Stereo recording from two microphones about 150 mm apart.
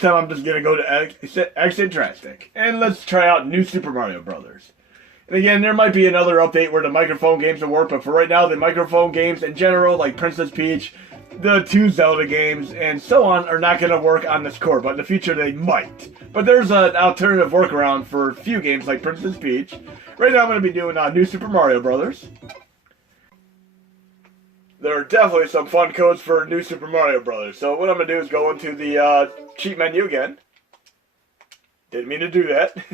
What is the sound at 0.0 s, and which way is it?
Speech, 40° right (ahead or behind).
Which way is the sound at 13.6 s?
45° right (ahead or behind).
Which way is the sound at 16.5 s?
45° right (ahead or behind).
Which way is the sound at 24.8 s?
50° right (ahead or behind).